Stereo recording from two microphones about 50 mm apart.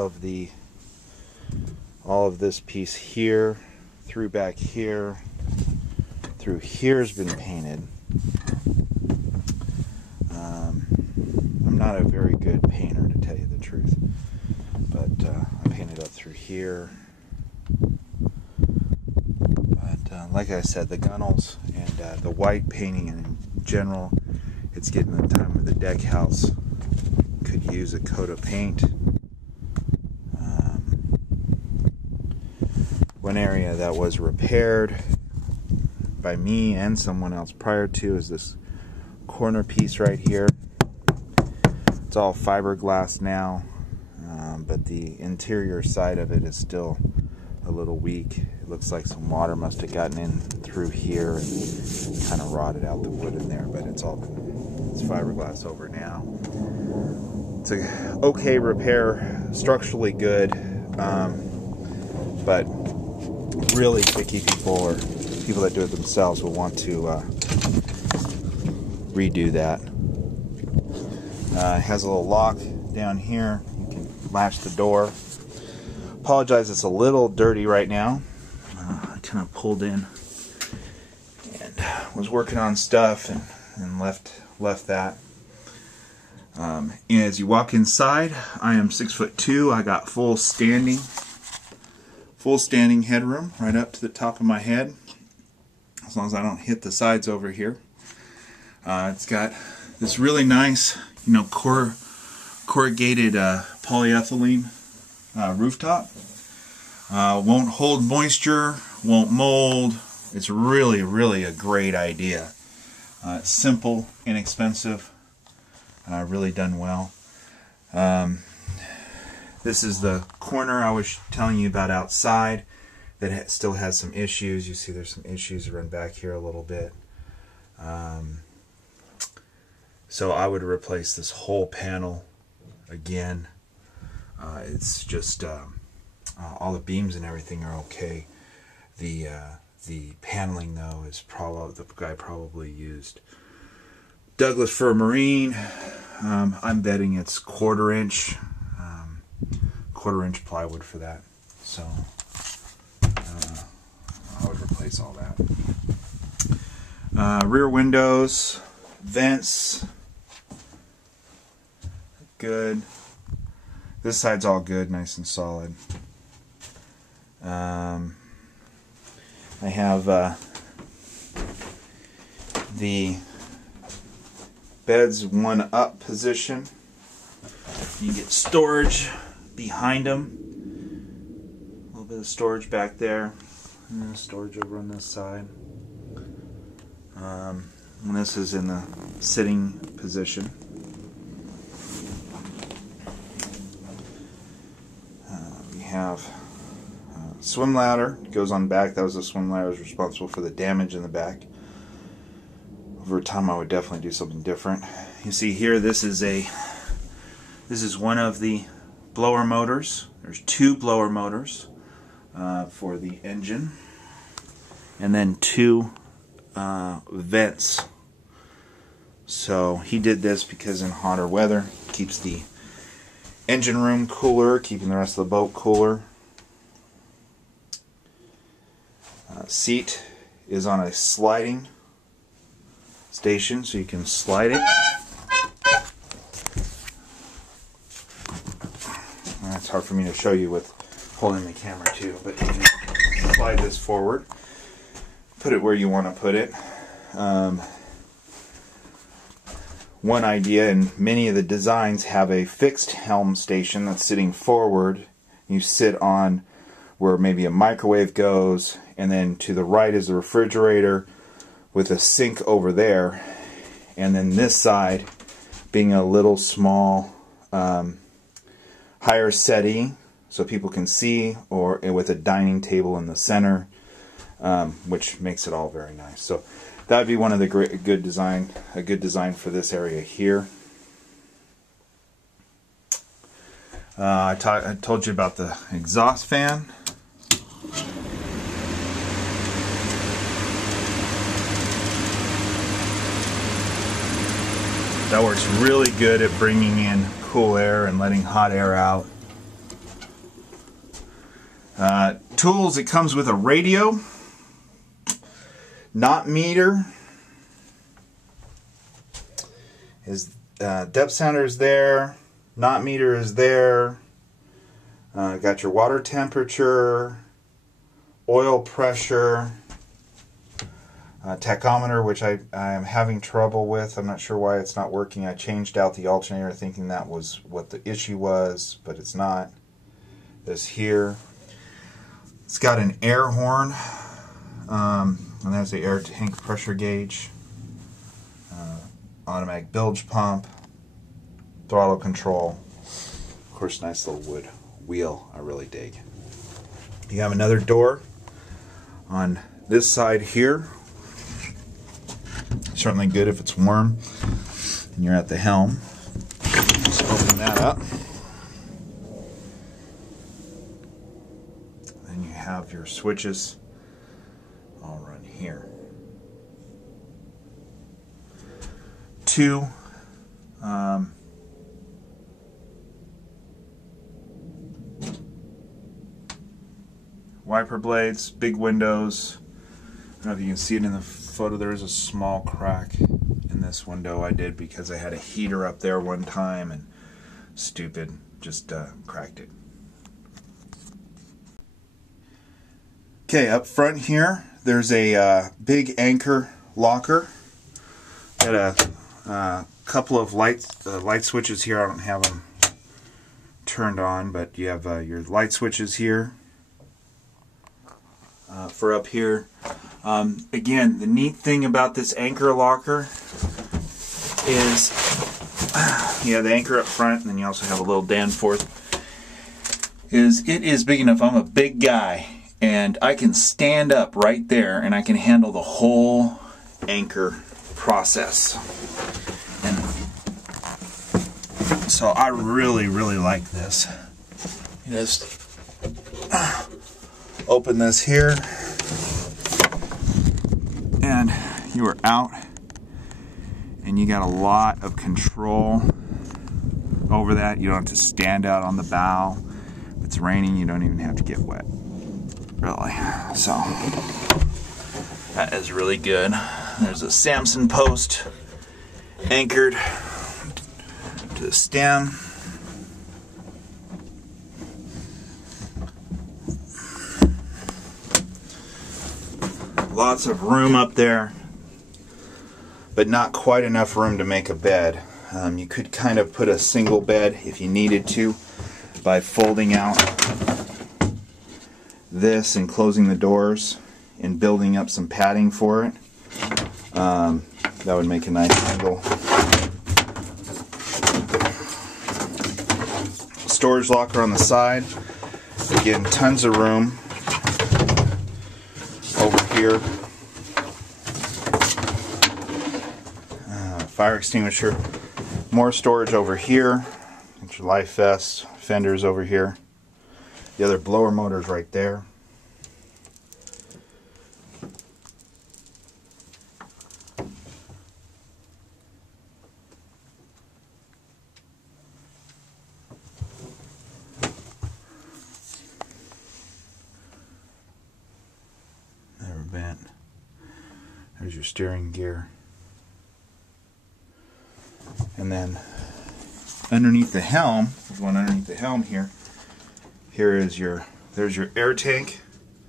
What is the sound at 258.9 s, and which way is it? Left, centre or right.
Speech, left.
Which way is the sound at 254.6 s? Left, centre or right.
Left.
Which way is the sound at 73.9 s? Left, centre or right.
Left.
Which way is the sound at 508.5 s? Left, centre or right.
Centre.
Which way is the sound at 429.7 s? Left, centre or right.
Centre.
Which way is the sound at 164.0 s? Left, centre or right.
Centre.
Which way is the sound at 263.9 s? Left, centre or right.
Left.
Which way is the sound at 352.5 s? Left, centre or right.
Right.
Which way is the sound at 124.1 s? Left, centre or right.
Left.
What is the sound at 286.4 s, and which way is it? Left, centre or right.
Typewriter, centre.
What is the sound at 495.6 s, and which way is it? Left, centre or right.
Speech, centre.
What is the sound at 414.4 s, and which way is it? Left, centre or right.
Speech, centre.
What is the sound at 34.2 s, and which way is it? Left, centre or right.
Speech, left.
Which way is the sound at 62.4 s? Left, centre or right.
Left.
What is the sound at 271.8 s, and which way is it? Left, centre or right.
Speech, left.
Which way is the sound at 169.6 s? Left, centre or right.
Right.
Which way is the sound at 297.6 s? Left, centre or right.
Left.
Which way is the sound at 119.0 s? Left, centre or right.
Right.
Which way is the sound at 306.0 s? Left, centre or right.
Left.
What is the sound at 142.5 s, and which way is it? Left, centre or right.
Speech, centre.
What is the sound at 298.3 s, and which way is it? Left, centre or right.
Speech, left.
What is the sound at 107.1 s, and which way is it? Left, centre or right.
Speech, centre.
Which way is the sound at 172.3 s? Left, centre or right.
Centre.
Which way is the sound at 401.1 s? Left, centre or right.
Left.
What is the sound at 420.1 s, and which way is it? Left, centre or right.
Speech, centre.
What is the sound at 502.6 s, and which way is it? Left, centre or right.
Bird, right.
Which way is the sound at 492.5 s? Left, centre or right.
Centre.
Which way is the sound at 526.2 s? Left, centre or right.
Left.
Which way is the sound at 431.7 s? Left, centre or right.
Centre.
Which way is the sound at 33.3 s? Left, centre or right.
Left.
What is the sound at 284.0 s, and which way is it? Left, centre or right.
Speech, left.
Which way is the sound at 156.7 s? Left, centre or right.
Centre.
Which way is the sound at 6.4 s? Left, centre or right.
Centre.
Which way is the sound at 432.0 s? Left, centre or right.
Centre.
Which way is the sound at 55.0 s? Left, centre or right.
Left.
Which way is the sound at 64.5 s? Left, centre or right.
Centre.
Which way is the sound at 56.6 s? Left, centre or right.
Left.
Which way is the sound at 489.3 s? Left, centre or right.
Centre.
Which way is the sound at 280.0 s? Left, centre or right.
Left.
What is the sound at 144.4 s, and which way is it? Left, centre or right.
Speech, centre.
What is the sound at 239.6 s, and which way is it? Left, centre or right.
Speech, left.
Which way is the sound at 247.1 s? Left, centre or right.
Left.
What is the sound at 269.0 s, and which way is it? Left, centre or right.
Speech, left.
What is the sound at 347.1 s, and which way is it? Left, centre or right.
Speech, left.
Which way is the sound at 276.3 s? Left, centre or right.
Left.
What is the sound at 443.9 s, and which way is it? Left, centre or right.
Speech, right.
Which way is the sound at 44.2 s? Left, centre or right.
Left.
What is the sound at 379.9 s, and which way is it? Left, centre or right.
Speech, centre.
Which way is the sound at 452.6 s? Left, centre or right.
Centre.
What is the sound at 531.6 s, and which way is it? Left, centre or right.
Speech, left.